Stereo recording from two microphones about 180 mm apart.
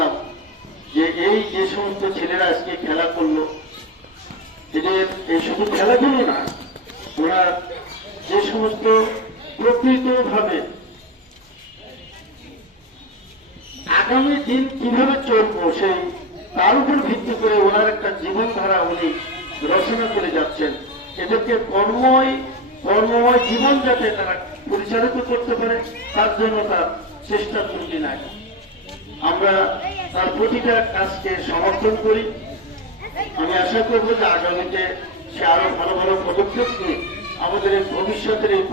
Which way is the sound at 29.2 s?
45° left (ahead or behind).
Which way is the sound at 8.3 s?
45° left (ahead or behind).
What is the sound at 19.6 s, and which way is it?
A man's voice, 40° left (ahead or behind).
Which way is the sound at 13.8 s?
45° left (ahead or behind).